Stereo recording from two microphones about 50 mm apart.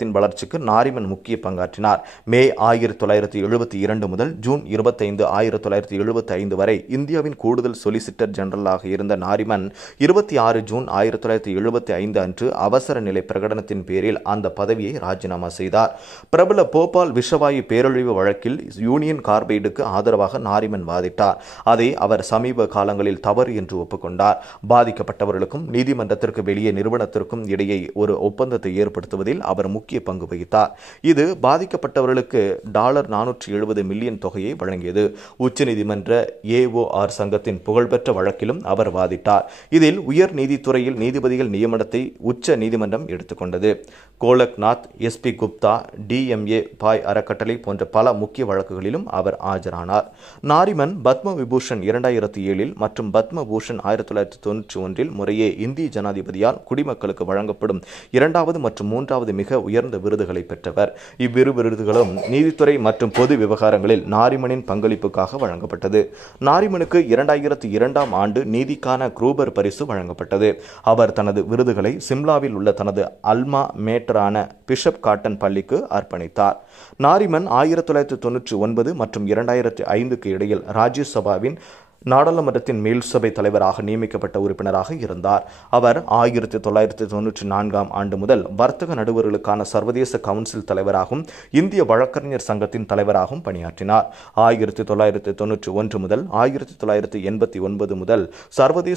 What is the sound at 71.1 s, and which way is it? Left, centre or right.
Speech, right.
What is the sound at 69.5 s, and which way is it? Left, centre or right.
Speech, centre.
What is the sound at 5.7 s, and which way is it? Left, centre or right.
Speech, left.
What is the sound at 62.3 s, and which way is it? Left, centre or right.
Speech, centre.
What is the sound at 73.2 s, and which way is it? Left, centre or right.
Speech, right.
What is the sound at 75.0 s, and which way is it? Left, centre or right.
Speech, right.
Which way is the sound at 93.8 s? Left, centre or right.
Right.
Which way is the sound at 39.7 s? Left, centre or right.
Centre.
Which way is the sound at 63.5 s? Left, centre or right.
Right.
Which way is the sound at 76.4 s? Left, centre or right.
Right.